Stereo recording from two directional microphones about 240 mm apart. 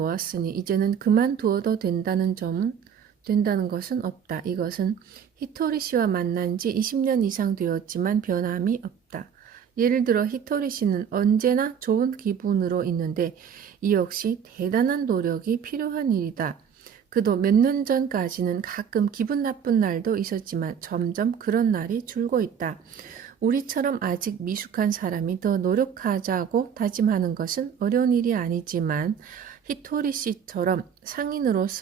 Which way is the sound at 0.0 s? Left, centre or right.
Right.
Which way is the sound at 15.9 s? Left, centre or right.
Right.